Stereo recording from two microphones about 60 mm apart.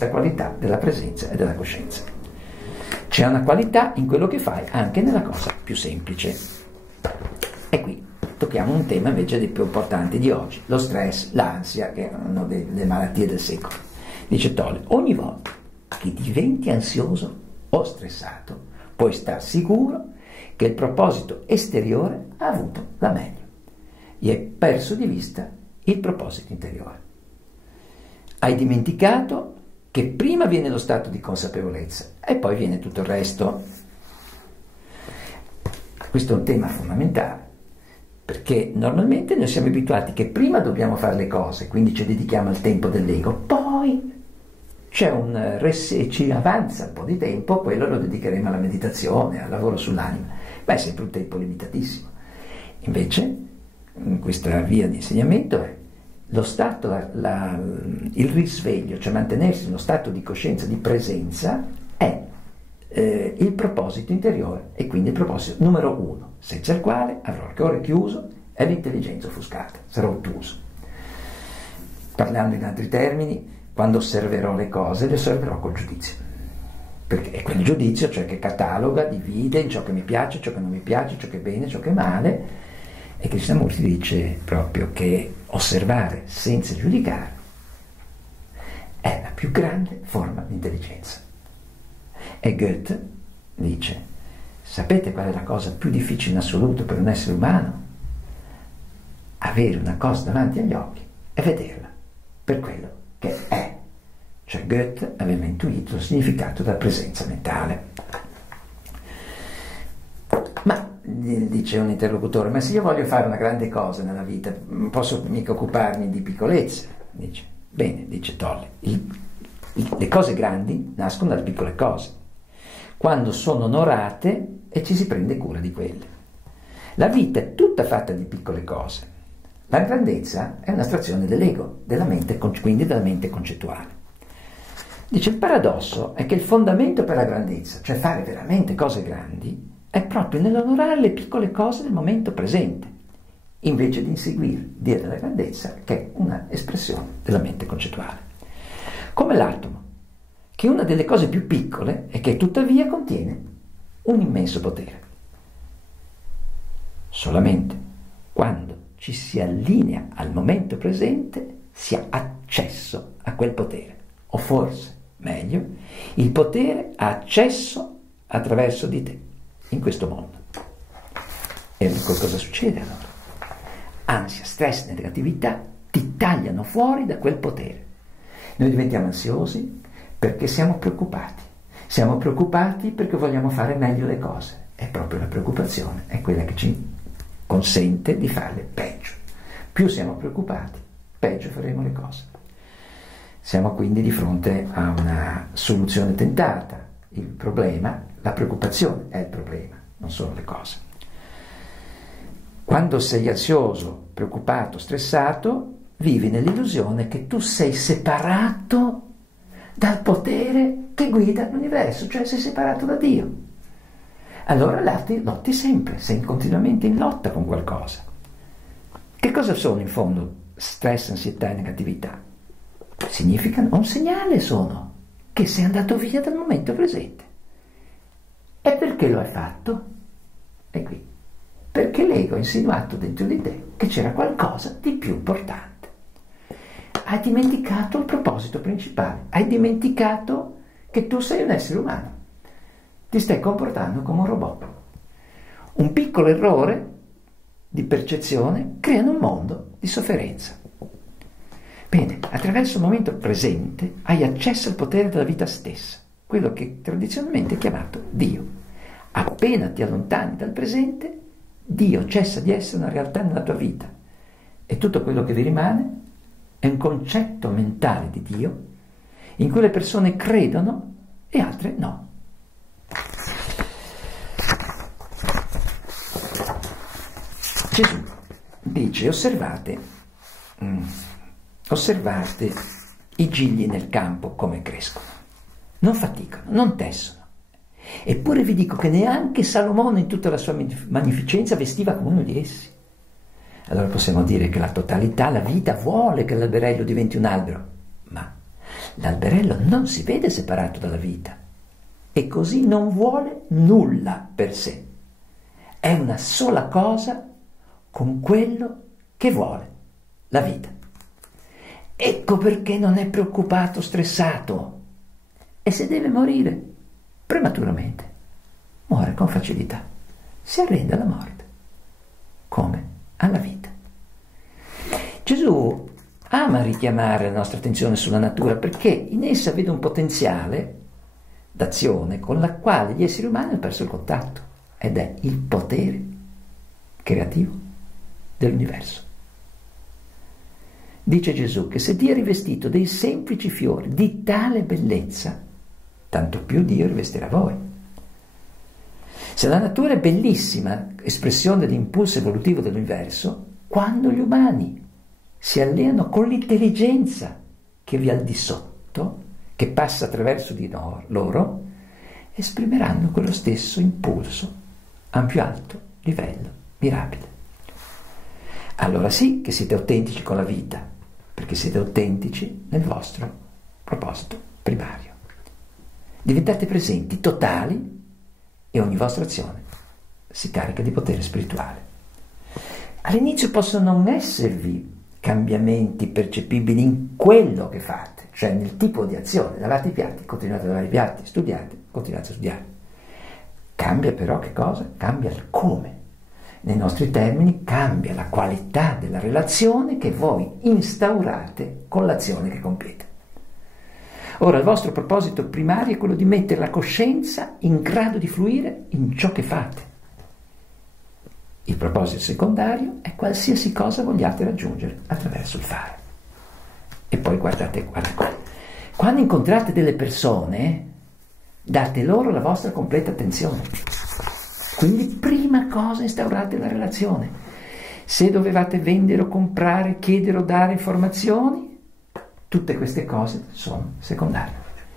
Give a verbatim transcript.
la qualità della presenza e della coscienza. C'è una qualità in quello che fai anche nella cosa più semplice. E qui tocchiamo un tema invece dei più importanti di oggi, lo stress, l'ansia, che è una delle malattie del secolo. Dice Tolle, ogni volta che diventi ansioso o stressato, puoi star sicuro che il proposito esteriore ha avuto la meglio e hai perso di vista il proposito interiore. Hai dimenticato che prima viene lo stato di consapevolezza e poi viene tutto il resto. Questo è un tema fondamentale, perché normalmente noi siamo abituati che prima dobbiamo fare le cose, quindi ci dedichiamo al tempo dell'ego, poi c'è un res- ci avanza un po' di tempo, quello lo dedicheremo alla meditazione, al lavoro sull'anima, ma è sempre un tempo limitatissimo. Invece, in questa via di insegnamento è lo stato, la, il risveglio, cioè mantenersi in uno stato di coscienza, di presenza, è eh, il proposito interiore e quindi il proposito numero uno, senza il quale avrò il cuore chiuso e l'intelligenza offuscata, sarò ottuso. Parlando in altri termini, quando osserverò le cose, le osserverò col giudizio, perché è quel giudizio, cioè che cataloga, divide in ciò che mi piace, ciò che non mi piace, ciò che è bene, ciò che è male. E Krishnamurti dice proprio che osservare senza giudicare è la più grande forma di intelligenza. E Goethe dice, sapete qual è la cosa più difficile in assoluto per un essere umano? Avere una cosa davanti agli occhi e vederla per quello che è. Cioè Goethe aveva intuito il significato della presenza mentale. Ma dice un interlocutore, ma se io voglio fare una grande cosa nella vita, non posso mica occuparmi di piccolezze? Dice, bene, dice Tolle, il, il, le cose grandi nascono dalle piccole cose, quando sono onorate e ci si prende cura di quelle. La vita è tutta fatta di piccole cose. La grandezza è un'astrazione dell'ego, della mente, quindi della mente concettuale. Dice, il paradosso è che il fondamento per la grandezza, cioè fare veramente cose grandi, è proprio nell'onorare le piccole cose del momento presente, invece di inseguire l'idea della grandezza, che è una espressione della mente concettuale. Come l'atomo, che è una delle cose più piccole e che tuttavia contiene un immenso potere. Solamente quando ci si allinea al momento presente si ha accesso a quel potere, o forse, meglio, il potere ha accesso attraverso di te in questo mondo. E cosa succede allora? Ansia, stress, negatività ti tagliano fuori da quel potere. Noi diventiamo ansiosi perché siamo preoccupati. Siamo preoccupati perché vogliamo fare meglio le cose. E proprio la preoccupazione è quella che ci consente di farle peggio. Più siamo preoccupati, peggio faremo le cose. Siamo quindi di fronte a una soluzione tentata. Il problema, la preoccupazione è il problema, non sono le cose. Quando sei ansioso, preoccupato, stressato, vivi nell'illusione che tu sei separato dal potere che guida l'universo, cioè sei separato da Dio. Allora lotti, lotti sempre, sei continuamente in lotta con qualcosa. Che cosa sono in fondo stress, ansietà e negatività? Significano un segnale, sono che sei andato via dal momento presente. E perché lo hai fatto? E qui, perché l'ego ha insinuato dentro di te che c'era qualcosa di più importante. Hai dimenticato il proposito principale, hai dimenticato che tu sei un essere umano, ti stai comportando come un robot. Un piccolo errore di percezione crea un mondo di sofferenza. Bene, attraverso il momento presente hai accesso al potere della vita stessa, quello che tradizionalmente è chiamato Dio. Appena ti allontani dal presente, Dio cessa di essere una realtà nella tua vita e tutto quello che vi rimane è un concetto mentale di Dio in cui le persone credono e altre no. Gesù dice: osservate, mm, osservate i gigli nel campo come crescono, non faticano, non tessono. Eppure vi dico che neanche Salomone in tutta la sua magnificenza vestiva come uno di essi. Allora possiamo dire che la totalità, la vita vuole che l'alberello diventi un albero, ma l'alberello non si vede separato dalla vita e così non vuole nulla per sé. È una sola cosa con quello che vuole, la vita. Ecco perché non è preoccupato, stressato, e se deve morire prematuramente, muore con facilità, si arrende alla morte, come alla vita. Gesù ama richiamare la nostra attenzione sulla natura perché in essa vede un potenziale d'azione con la quale gli esseri umani hanno perso il contatto, ed è il potere creativo dell'universo. Dice Gesù che se Dio è rivestito dei semplici fiori di tale bellezza, tanto più Dio rivestirà voi. Se la natura è bellissima, espressione dell'impulso evolutivo dell'universo, quando gli umani si alleano con l'intelligenza che vi è al di sotto, che passa attraverso di loro, esprimeranno quello stesso impulso a un più alto livello di rapide. Allora sì che siete autentici con la vita, perché siete autentici nel vostro proposito primario. Diventate presenti, totali, e ogni vostra azione si carica di potere spirituale. All'inizio possono non esservi cambiamenti percepibili in quello che fate, cioè nel tipo di azione. Lavate i piatti, continuate a lavare i piatti, studiate, continuate a studiare. Cambia però che cosa? Cambia il come. Nei nostri termini cambia la qualità della relazione che voi instaurate con l'azione che compiete. Ora, il vostro proposito primario è quello di mettere la coscienza in grado di fluire in ciò che fate. Il proposito secondario è qualsiasi cosa vogliate raggiungere attraverso il fare. E poi guardate, guardate qua. Quando incontrate delle persone, date loro la vostra completa attenzione. Quindi prima cosa instaurate la relazione. Se dovevate vendere o comprare, chiedere o dare informazioni, tutte queste cose sono secondarie.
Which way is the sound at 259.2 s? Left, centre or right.
Centre.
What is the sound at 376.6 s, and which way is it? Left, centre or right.
Speech, left.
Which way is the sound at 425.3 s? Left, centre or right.
Centre.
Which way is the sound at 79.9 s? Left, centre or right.
Centre.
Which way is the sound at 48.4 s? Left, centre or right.
Left.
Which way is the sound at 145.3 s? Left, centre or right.
Centre.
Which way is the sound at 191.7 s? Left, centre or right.
Left.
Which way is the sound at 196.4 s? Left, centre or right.
Centre.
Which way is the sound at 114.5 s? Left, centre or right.
Centre.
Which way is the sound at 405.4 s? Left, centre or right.
Left.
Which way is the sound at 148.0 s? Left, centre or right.
Centre.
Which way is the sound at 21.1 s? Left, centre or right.
Left.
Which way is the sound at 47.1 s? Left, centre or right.
Left.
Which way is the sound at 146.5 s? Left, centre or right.
Left.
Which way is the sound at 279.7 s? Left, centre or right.
Left.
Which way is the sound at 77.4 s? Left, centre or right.
Centre.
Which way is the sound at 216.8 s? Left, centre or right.
Centre.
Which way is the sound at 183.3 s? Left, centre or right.
Left.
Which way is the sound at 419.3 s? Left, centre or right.
Left.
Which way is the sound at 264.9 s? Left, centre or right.
Left.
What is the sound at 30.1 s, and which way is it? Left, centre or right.
Speech, centre.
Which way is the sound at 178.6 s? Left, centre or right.
Centre.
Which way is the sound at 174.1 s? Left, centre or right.
Centre.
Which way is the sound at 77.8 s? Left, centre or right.
Centre.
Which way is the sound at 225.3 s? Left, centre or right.
Left.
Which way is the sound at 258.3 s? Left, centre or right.
Centre.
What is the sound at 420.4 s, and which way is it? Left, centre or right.
Speech, centre.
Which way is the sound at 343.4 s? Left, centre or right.
Left.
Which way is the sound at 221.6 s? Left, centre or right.
Centre.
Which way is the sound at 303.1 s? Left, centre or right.
Left.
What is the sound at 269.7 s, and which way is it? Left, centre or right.
Speech, left.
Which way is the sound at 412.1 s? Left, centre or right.
Left.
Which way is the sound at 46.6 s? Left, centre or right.
Left.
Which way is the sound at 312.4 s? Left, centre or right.
Left.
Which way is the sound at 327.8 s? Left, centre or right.
Centre.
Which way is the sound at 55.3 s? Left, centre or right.
Left.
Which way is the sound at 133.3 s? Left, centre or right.
Left.